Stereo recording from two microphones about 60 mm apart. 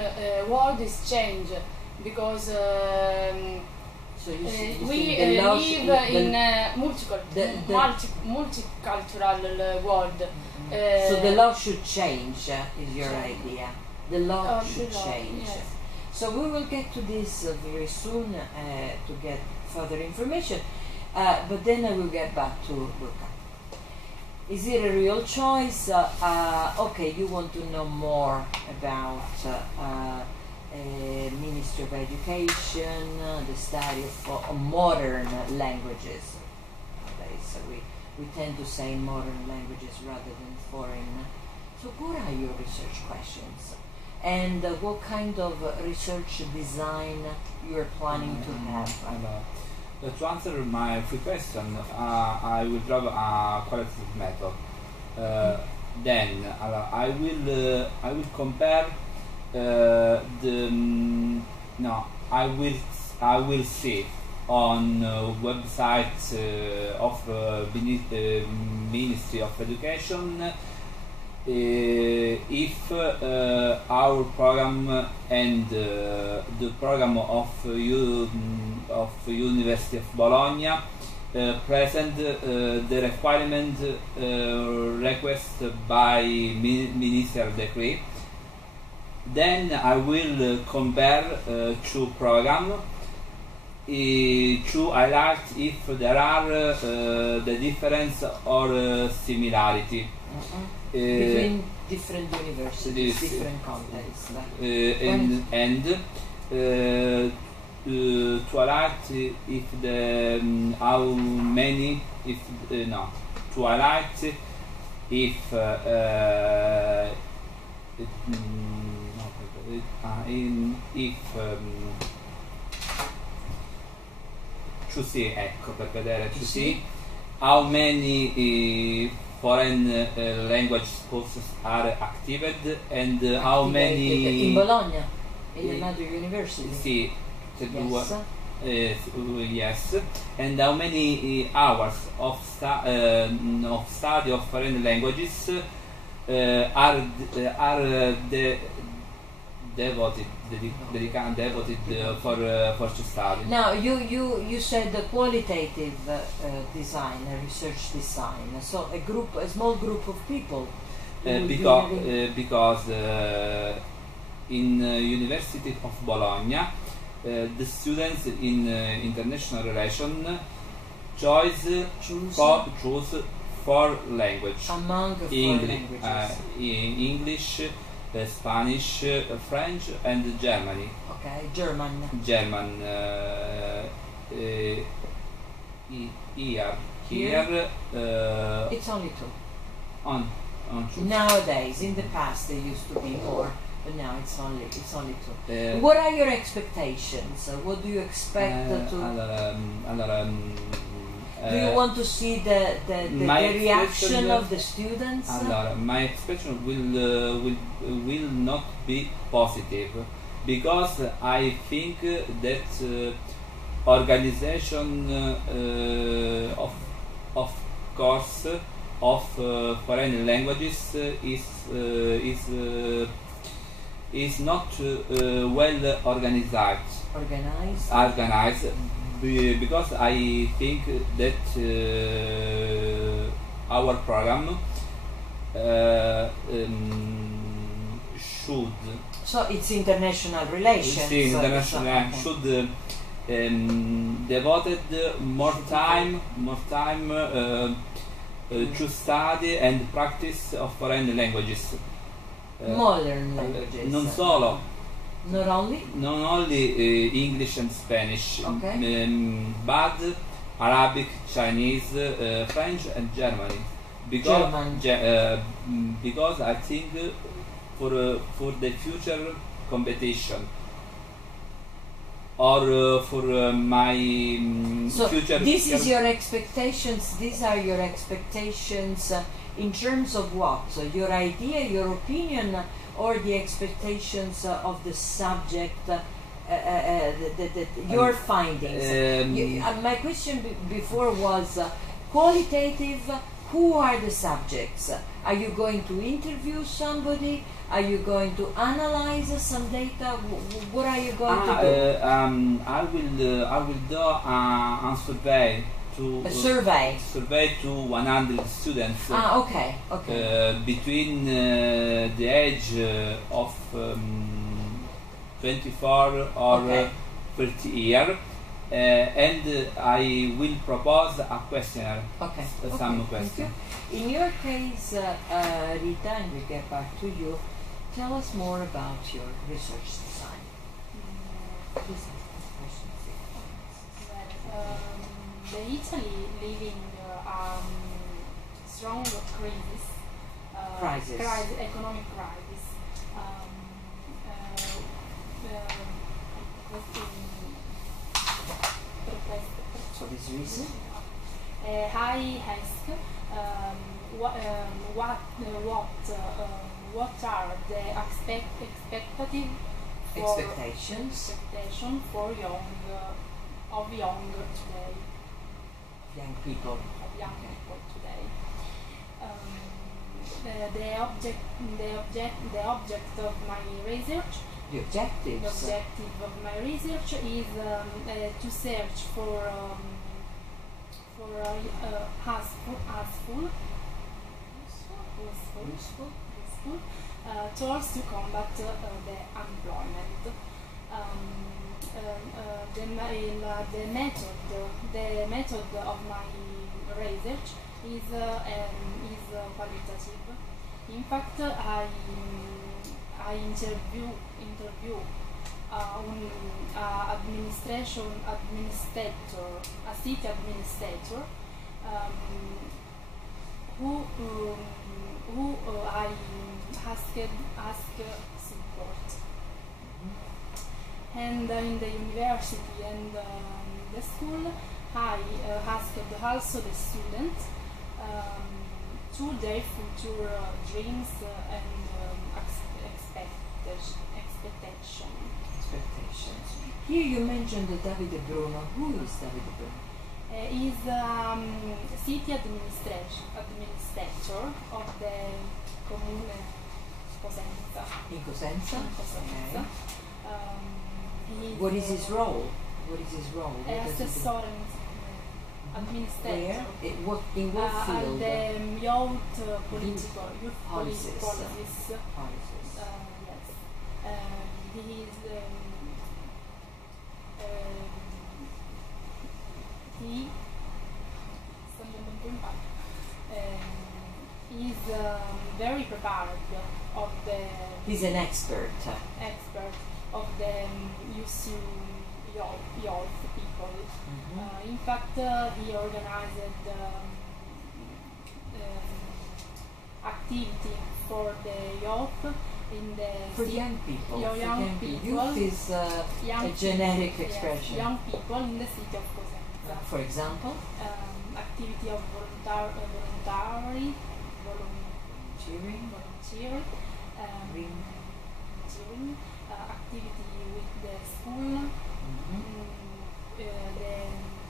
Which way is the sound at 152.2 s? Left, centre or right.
Centre.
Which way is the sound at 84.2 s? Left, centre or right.
Left.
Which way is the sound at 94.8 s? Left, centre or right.
Left.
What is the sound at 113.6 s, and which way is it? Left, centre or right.
Speech, left.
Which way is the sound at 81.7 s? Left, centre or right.
Left.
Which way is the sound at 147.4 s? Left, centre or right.
Centre.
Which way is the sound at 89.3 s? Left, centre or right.
Left.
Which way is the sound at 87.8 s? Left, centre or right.
Left.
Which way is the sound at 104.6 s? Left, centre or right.
Left.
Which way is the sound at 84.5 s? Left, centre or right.
Centre.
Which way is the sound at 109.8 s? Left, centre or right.
Left.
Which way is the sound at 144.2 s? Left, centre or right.
Left.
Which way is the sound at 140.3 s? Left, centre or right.
Left.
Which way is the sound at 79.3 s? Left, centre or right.
Left.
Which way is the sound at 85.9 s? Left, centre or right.
Centre.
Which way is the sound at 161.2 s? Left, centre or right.
Left.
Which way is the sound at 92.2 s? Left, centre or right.
Centre.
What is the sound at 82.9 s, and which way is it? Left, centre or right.
Speech, centre.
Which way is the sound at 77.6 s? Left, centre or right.
Left.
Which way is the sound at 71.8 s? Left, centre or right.
Centre.